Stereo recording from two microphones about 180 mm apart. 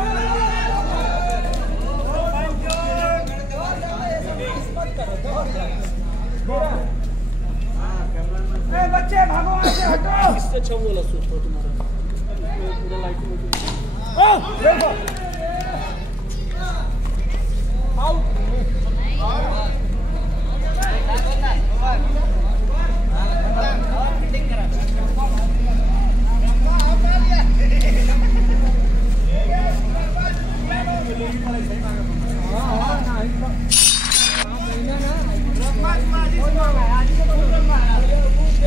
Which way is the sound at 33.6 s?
50° left (ahead or behind).